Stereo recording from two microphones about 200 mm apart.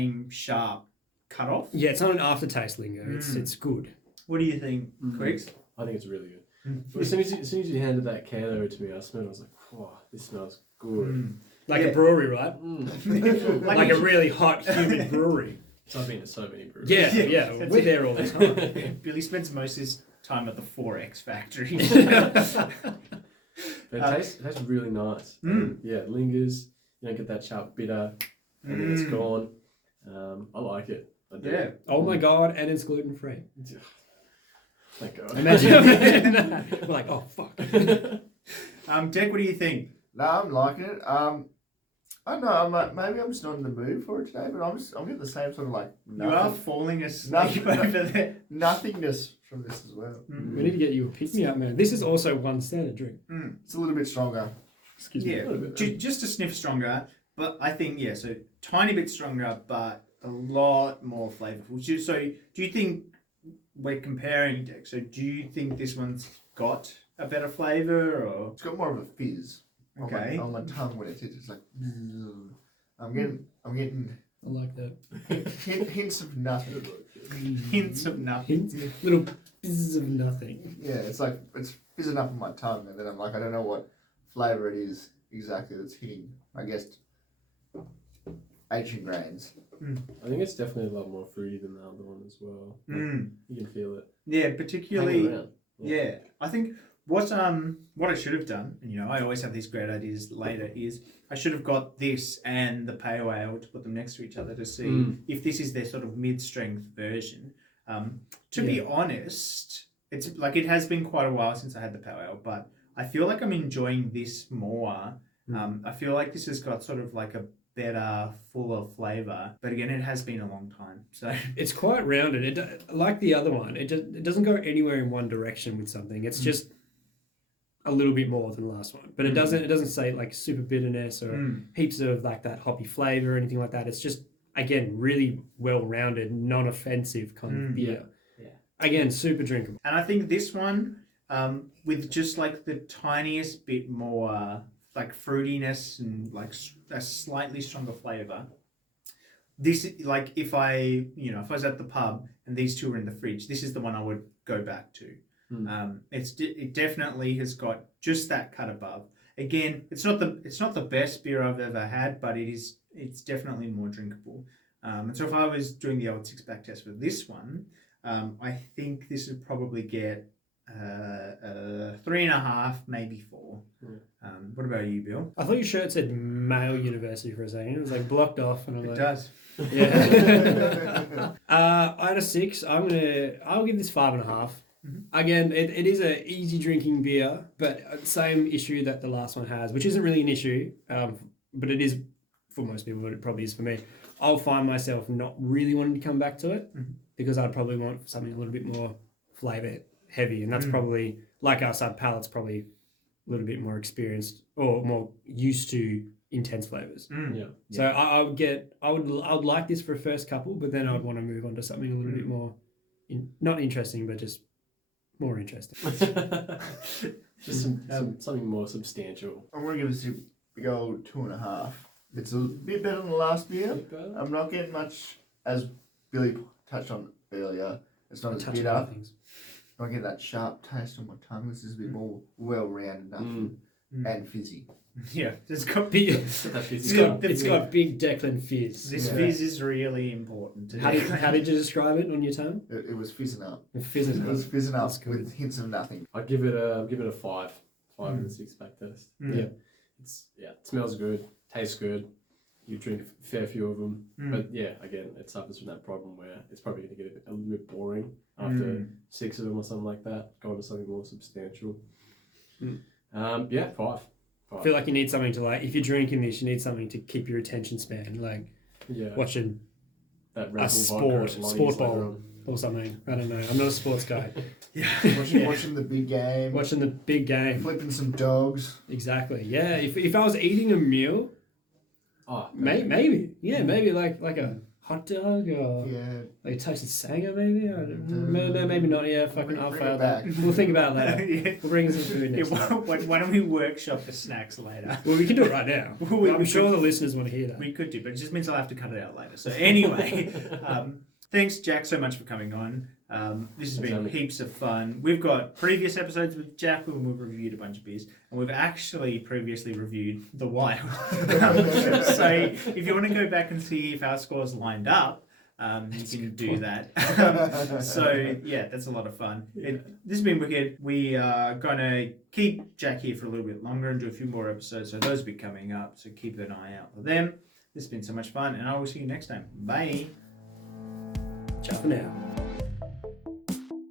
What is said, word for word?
sharp cut off. Yeah, it's not an aftertaste lingo. Mm. It's it's good. What do you think, Quiggs? Mm. I think it's really good. Mm. Well, as soon as you, as soon as you handed that can over to me, I smelled. I was like, "Wow, this smells good." Mm. Like yeah. a brewery, right? Mm. like, like a really hot, humid brewery. So I've been to so many breweries. Yeah, yeah, yeah. We're it. there all the time. Yeah. Billy spends most of his time at the four X factory. It uh, tastes, it tastes really nice. Mm. Um, yeah, it lingers. You don't get that sharp bitter, and mm. then it's gone. Um, I like it. I do. Yeah. Oh my god, and it's gluten free. Thank God. Imagine. We're like, oh fuck. um, Dec, what do you think? No, I'm liking it. Um, I don't know. I'm like, maybe I'm just not in the mood for it today, but I'm just I'm getting the same sort of like. Nothing, you are falling asleep over there. Nothingness from this as well. Mm. We need to get you a pick me up, man. This is also one standard drink. Mm. It's a little bit stronger. Excuse yeah, me. A little bit. J- just a sniff stronger, but I think yeah, so tiny bit stronger, but a lot more flavorful. So, do you think we're comparing, Dec? So, do you think this one's got a better flavor, or it's got more of a fizz? Okay. On my, on my tongue when it hits, it's like I'm getting, I'm getting. I like that. Hint, hints of nothing. Hints of nothing. Hints, little fizzes of nothing. Yeah, it's like it's fizzing up on my tongue, and then I'm like, I don't know what flavour it is exactly that's hitting. I guess ancient grains. Mm. I think it's definitely a lot more fruity than the other one as well. Mm. You can feel it. Yeah, particularly. Yeah. yeah, I think. What um what I should have done, and you know, I always have these great ideas later, is I should have got this and the pale ale to put them next to each other to see mm. if this is their sort of mid-strength version. Um, to yeah. be honest, it's like it has been quite a while since I had the pale ale, but I feel like I'm enjoying this more. Mm. Um, I feel like this has got sort of like a better, fuller flavour, but again, it has been a long time, so it's quite rounded. It like the other one, it just, it doesn't go anywhere in one direction with something. It's mm. just a little bit more than the last one, but it mm. doesn't it doesn't say like super bitterness or mm. heaps of like that hoppy flavour or anything like that. It's just, again, really well-rounded, non-offensive kind mm. of beer. Yeah. yeah. Again, super drinkable. And I think this one, um, with just like the tiniest bit more uh, like fruitiness and like a slightly stronger flavour. This, like if I, you know, if I was at the pub and these two were in the fridge, this is the one I would go back to. Mm. Um, it's it definitely has got just that cut above. Again, it's not the it's not the best beer I've ever had, but it is it's definitely more drinkable. Um, and so if I was doing the old six pack test for this one, um, I think this would probably get uh, uh, three and a half, maybe four. Mm. Um, what about you, Bill? I thought your shirt said Male University for a second. It was like blocked off, and I'm it like, does. Yeah. uh, I had a six. I'm gonna. I'll give this five and a half. Mm-hmm. Again, it, it is a easy drinking beer, but same issue that the last one has, which isn't really an issue, um, but it is for most people, but it probably is for me. I'll find myself not really wanting to come back to it mm-hmm. because I'd probably want something a little bit more flavour heavy, and that's mm-hmm. probably, like us, our palate's probably a little bit more experienced or more used to intense flavours. Mm. Yeah. So yeah. I, I would get, I would, I would like this for a first couple, but then I would want to move on to something a little mm. bit more, in, not interesting, but just more interesting. Just some, um, something more substantial. I'm going to give it a big old two and a half. It's a bit better than the last beer. I'm not getting much, as Billy touched on earlier. It's not I as bitter. I get that sharp taste on my tongue. This is a bit mm. more well-rounded mm. and fizzy. Yeah, it's got big. it's got, it's got, it's got big Declan fizz. This yeah. fizz is really important. How did, how did you describe it on your tongue? It, it was fizzing up. It, fizzing it up. was fizzing up with hints of nothing. I'd give it a give it a five, five mm. and a six pack test. Mm. Yeah, it's yeah, it smells good, tastes good. You drink a fair few of them, mm. but yeah, again, it suffers from that problem where it's probably going to get a, a little bit boring after mm. six of them or something like that. Go on to something more substantial. Mm. Um, yeah, five. five. I feel like you need something to like. If you're drinking this, you need something to keep your attention span, like yeah. watching that a sport sport ball or something. I don't know. I'm not a sports guy. yeah, watching, yeah, watching the big game. Watching the big game. Flipping some dogs. Exactly. Yeah. If if I was eating a meal. Oh, maybe, maybe, yeah, maybe like like a hot dog or yeah. like a toasted sanger, maybe. I don't know. No, no, maybe not. Yeah, fucking, I'll fail that. We'll think about it later. yeah. We'll bring in some food next yeah, time. Why, why don't we workshop the snacks later? Well, we can do it right now. well, we, I'm we sure could, the listeners want to hear that. We could do, but it just means I'll have to cut it out later. So anyway, um, thanks, Jack, so much for coming on. Um, this has been heaps of fun. We've got previous episodes with Jack when we've reviewed a bunch of beers, and we've actually previously reviewed The Wild. um, so if you want to go back and see if our scores lined up, um, you can do that. um, so yeah, that's a lot of fun. Yeah. It, this has been wicked. We are going to keep Jack here for a little bit longer and do a few more episodes, so those will be coming up, so keep an eye out for them. This has been so much fun, and I will see you next time. Bye. Ciao for now.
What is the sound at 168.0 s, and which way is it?
Speech, 60° right (ahead or behind).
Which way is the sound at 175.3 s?
50° left (ahead or behind).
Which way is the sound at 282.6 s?
50° left (ahead or behind).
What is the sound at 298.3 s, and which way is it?
Speech, 65° right (ahead or behind).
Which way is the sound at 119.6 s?
60° right (ahead or behind).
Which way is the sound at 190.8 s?
50° left (ahead or behind).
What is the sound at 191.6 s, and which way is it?
Speech, 50° left (ahead or behind).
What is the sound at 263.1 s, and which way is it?
Speech, 10° right (ahead or behind).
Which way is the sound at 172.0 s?
60° right (ahead or behind).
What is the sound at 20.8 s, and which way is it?
Speech, 60° right (ahead or behind).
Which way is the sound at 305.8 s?
65° right (ahead or behind).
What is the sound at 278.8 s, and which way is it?
Speech, 50° left (ahead or behind).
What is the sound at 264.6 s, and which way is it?
Speech, 50° left (ahead or behind).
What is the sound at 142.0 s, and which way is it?
Speech, 65° right (ahead or behind).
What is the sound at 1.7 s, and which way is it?
Speech, 55° left (ahead or behind).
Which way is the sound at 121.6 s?
50° left (ahead or behind).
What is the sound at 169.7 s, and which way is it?
Speech, 60° right (ahead or behind).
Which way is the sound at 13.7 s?
55° left (ahead or behind).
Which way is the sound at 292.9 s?
65° right (ahead or behind).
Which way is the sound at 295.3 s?
50° left (ahead or behind).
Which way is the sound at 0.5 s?
60° right (ahead or behind).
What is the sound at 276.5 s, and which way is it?
Speech, 55° left (ahead or behind).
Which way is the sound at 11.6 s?
55° left (ahead or behind).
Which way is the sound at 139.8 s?
65° right (ahead or behind).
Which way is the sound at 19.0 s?
60° right (ahead or behind).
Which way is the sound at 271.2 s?
45° left (ahead or behind).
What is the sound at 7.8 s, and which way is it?
Speech, 10° right (ahead or behind).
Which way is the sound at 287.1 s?
50° left (ahead or behind).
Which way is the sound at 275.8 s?
20° left (ahead or behind).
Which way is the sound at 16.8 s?
55° left (ahead or behind).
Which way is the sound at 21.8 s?
55° left (ahead or behind).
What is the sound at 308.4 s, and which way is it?
Speech, 60° right (ahead or behind).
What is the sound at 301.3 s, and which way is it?
Speech, 65° right (ahead or behind).